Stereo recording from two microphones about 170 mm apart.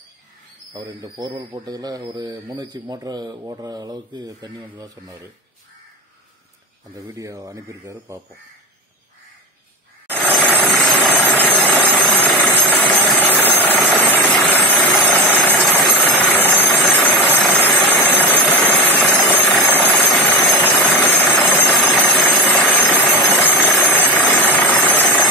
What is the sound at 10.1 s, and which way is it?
Vehicle, centre (ahead or behind).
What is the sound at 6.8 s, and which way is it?
Speech, 20° right (ahead or behind).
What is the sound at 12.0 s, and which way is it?
Engine, 5° left (ahead or behind).